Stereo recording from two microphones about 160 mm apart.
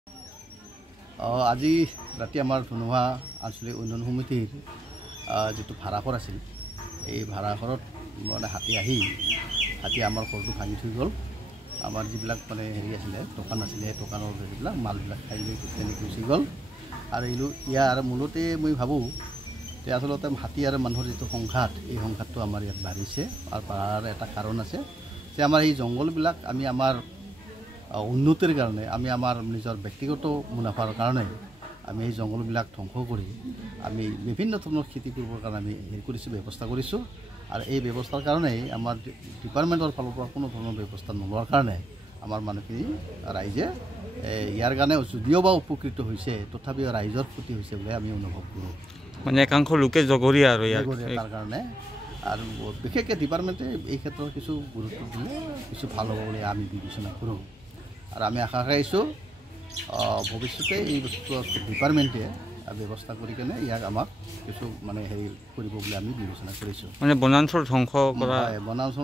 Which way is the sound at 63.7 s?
35° right (ahead or behind).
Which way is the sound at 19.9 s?
25° right (ahead or behind).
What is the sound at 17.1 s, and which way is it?
Speech, 25° right (ahead or behind).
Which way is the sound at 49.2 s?
Centre (ahead or behind).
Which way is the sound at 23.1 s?
25° right (ahead or behind).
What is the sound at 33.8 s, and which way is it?
Speech, 35° right (ahead or behind).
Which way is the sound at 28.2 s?
30° right (ahead or behind).